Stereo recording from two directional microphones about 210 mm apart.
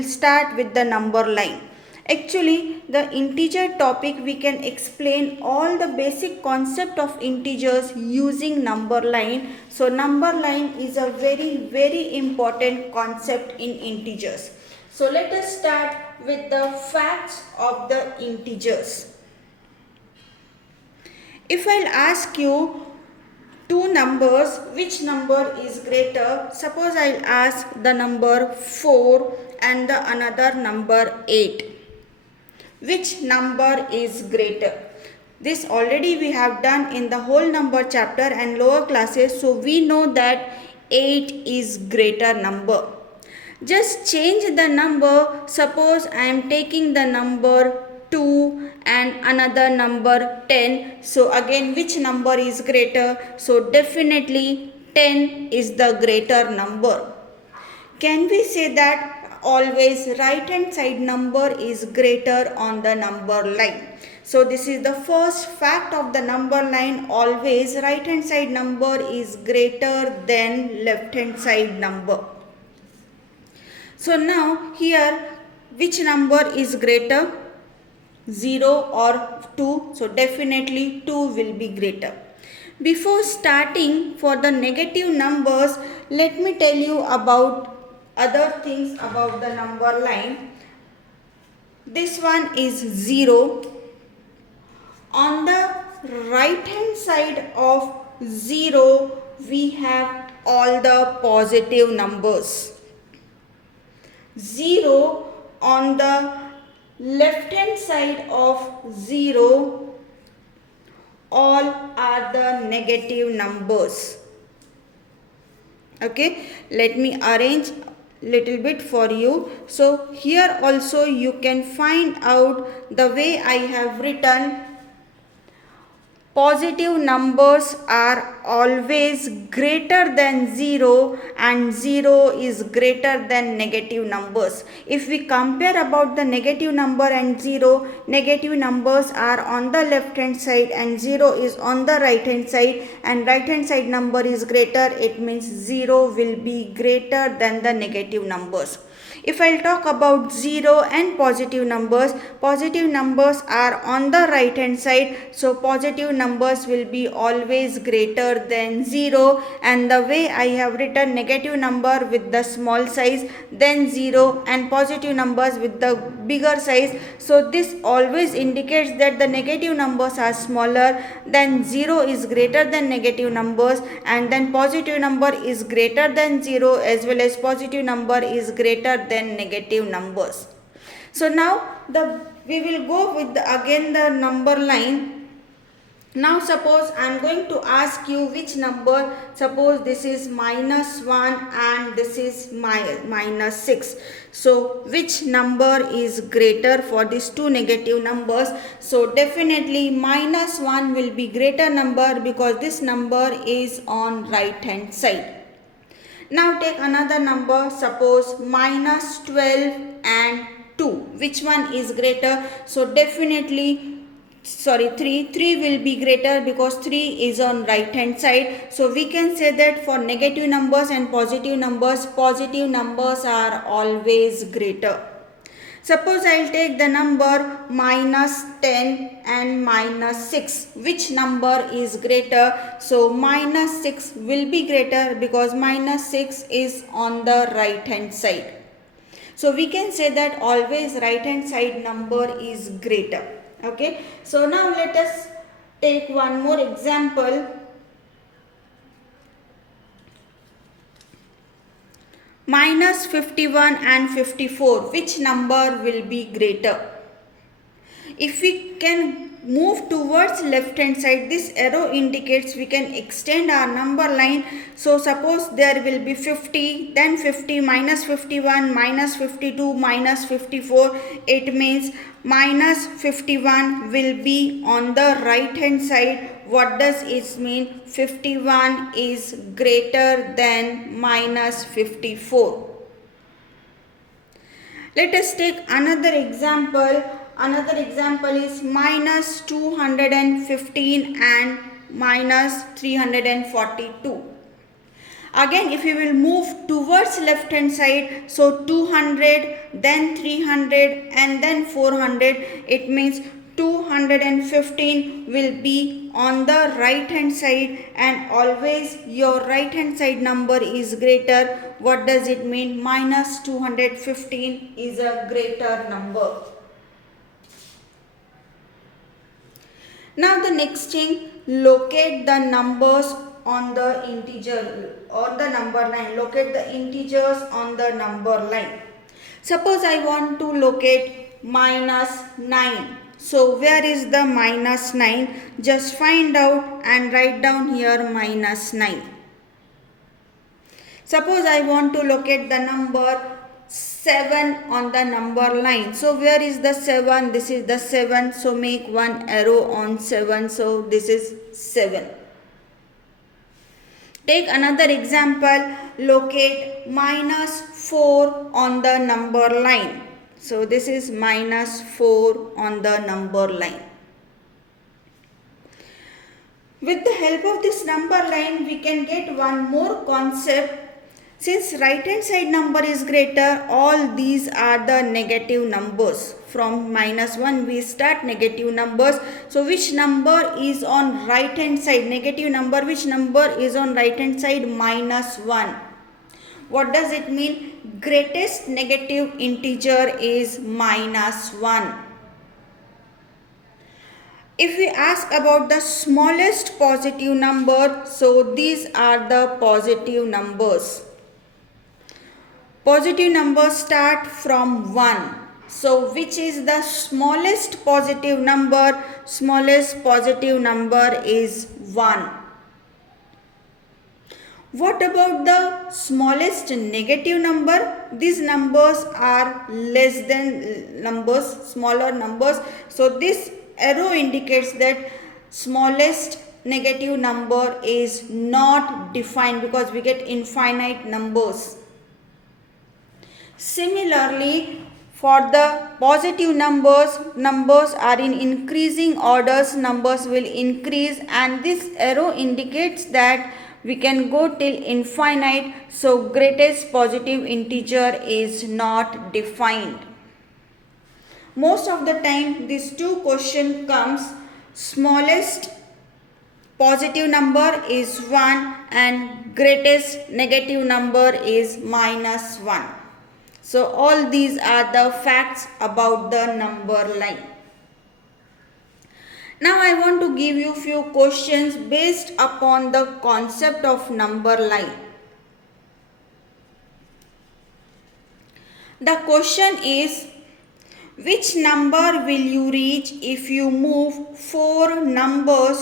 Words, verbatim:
Start with the number line. Actually, the integer topic we can explain all the basic concept of integers using number line. So number line is a very very important concept in integers. So let us start with the facts of the integers. If I'll ask you two numbers, which number is greater? Suppose I'll ask the number four and the another number eight. Which number is greater? This already we have done in the whole number chapter and lower classes, so we know that eight is greater number. Just change the number. Suppose I am taking the number two and another number ten. So again, which number is greater? So definitely ten is the greater number. Can we say that always right hand side number is greater on the number line? So this is the first fact of the number line. Always right hand side number is greater than left hand side number. So now here, which number is greater? zero or two. So definitely two will be greater. Before starting for the negative numbers, let me tell you about other things about the number line. This one is zero. On the right hand side of zero, we have all the positive numbers. zero on the left hand side of zero, all are the negative numbers. Okay, let me arrange little bit for you. So here also you can find out the way I have written. Positive numbers are always greater than zero and zero is greater than negative numbers. If we compare about the negative number and zero, negative numbers are on the left hand side and zero is on the right hand side, and right hand side number is greater, it means zero will be greater than the negative numbers. If I'll talk about zero and positive numbers, positive numbers are on the right hand side, so positive numbers will be always greater than zero, and the way I have written negative number with the small size, then zero, and positive numbers with the bigger size, so this always indicates that the negative numbers are smaller, then zero is greater than negative numbers, and then positive number is greater than zero as well as positive number is greater than negative numbers. So now the we will go with the, again the number line. Now suppose I am going to ask you which number. Suppose this is minus one and this is my, minus six. So which number is greater for these two negative numbers? So definitely minus one will be greater number because this number is on right hand side. Now take another number, suppose minus twelve and two. Which one is greater? So definitely, sorry, three. three will be greater because three is on right hand side. So we can say that for negative numbers and positive numbers, positive numbers are always greater. Suppose I will take the number minus ten and minus six. Which number is greater? So minus six will be greater because minus six is on the right hand side. So we can say that always right hand side number is greater. Okay. So now let us take one more example. Minus fifty-one and fifty-four, which number will be greater? If we can move towards left hand side, this arrow indicates we can extend our number line. So suppose there will be fifty, then fifty minus fifty-one minus fifty-two minus fifty-four. It means minus fifty-one will be on the right hand side. What does it mean? fifty-one is greater than minus fifty-four. Let us take another example. Another example is minus two hundred fifteen and minus three hundred forty-two. Again, if we will move towards left hand side, so two hundred, then three hundred and then four hundred, it means two hundred fifteen will be on the right hand side, and always your right hand side number is greater. What does it mean? Minus two hundred fifteen is a greater number. Now the next thing, locate the numbers on the integer or the number line. Locate the integers on the number line. Suppose I want to locate minus nine. So where is the minus nine? Just find out and write down here minus nine. Suppose I want to locate the number seven on the number line. So where is the seven? This is the seven. So make one arrow on seven. So this is seven. Take another example. Locate minus four on the number line. So this is minus four on the number line. With the help of this number line, we can get one more concept. Since right hand side number is greater, all these are the negative numbers. From minus one we start negative numbers. So which number is on right hand side? Negative number, which number is on right hand side? Minus one. What does it mean? Greatest negative integer is minus one. If we ask about the smallest positive number, so these are the positive numbers. Positive numbers start from one. So which is the smallest positive number? Smallest positive number is one. What about the smallest negative number? These numbers are less than numbers, smaller numbers. So this arrow indicates that smallest negative number is not defined because we get infinite numbers. Similarly, for the positive numbers, numbers are in increasing orders, numbers will increase, and this arrow indicates that we can go till infinite. So greatest positive integer is not defined. Most of the time these two question comes, smallest positive number is one and greatest negative number is minus one. So all these are the facts about the number line. Now I want to give you few questions based upon the concept of number line. The question is, which number will you reach if you move four numbers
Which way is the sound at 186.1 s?
50° left (ahead or behind).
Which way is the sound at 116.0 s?
45° left (ahead or behind).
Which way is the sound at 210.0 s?
50° left (ahead or behind).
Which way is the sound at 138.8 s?
10° left (ahead or behind).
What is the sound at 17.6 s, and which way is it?
Speech, 50° left (ahead or behind).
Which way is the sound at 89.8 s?
50° left (ahead or behind).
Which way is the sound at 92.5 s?
45° left (ahead or behind).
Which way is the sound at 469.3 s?
45° left (ahead or behind).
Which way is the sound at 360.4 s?
50° left (ahead or behind).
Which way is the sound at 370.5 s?
50° left (ahead or behind).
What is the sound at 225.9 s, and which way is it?
A woman's voice, 45° left (ahead or behind).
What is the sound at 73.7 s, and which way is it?
A woman's voice, 45° left (ahead or behind).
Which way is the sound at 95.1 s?
50° left (ahead or behind).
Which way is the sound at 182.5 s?
35° left (ahead or behind).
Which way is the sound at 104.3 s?
55° left (ahead or behind).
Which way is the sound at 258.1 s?
40° left (ahead or behind).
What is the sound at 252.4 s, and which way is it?
A woman's voice, 40° left (ahead or behind).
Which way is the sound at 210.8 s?
35° left (ahead or behind).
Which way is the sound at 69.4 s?
35° left (ahead or behind).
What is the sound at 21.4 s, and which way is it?
A woman's voice, 40° left (ahead or behind).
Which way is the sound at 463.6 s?
35° left (ahead or behind).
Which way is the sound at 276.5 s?
45° left (ahead or behind).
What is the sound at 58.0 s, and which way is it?
A woman's voice, 35° left (ahead or behind).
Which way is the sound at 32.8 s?
35° left (ahead or behind).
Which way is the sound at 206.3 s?
50° left (ahead or behind).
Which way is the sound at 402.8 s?
40° left (ahead or behind).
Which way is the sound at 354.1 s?
40° left (ahead or behind).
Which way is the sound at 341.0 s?
45° left (ahead or behind).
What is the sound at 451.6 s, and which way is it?
A woman's voice, 15° left (ahead or behind).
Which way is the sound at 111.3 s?
50° left (ahead or behind).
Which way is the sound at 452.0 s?
35° left (ahead or behind).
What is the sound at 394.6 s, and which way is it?
A woman's voice, 40° left (ahead or behind).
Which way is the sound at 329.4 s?
40° left (ahead or behind).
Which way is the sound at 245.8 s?
55° left (ahead or behind).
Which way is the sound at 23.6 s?
40° left (ahead or behind).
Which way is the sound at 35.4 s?
35° left (ahead or behind).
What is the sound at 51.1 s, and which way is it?
A woman's voice, 30° left (ahead or behind).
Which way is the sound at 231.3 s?
25° left (ahead or behind).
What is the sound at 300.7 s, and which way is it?
A woman's voice, 30° left (ahead or behind).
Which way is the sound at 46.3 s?
45° left (ahead or behind).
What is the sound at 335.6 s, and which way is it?
A woman's voice, 45° left (ahead or behind).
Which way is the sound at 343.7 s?
40° left (ahead or behind).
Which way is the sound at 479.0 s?
30° left (ahead or behind).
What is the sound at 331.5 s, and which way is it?
A woman's voice, 50° left (ahead or behind).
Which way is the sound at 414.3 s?
35° left (ahead or behind).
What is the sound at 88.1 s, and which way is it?
A woman's voice, 50° left (ahead or behind).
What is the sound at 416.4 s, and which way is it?
A woman's voice, 30° left (ahead or behind).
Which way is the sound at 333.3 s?
35° left (ahead or behind).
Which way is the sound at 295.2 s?
35° left (ahead or behind).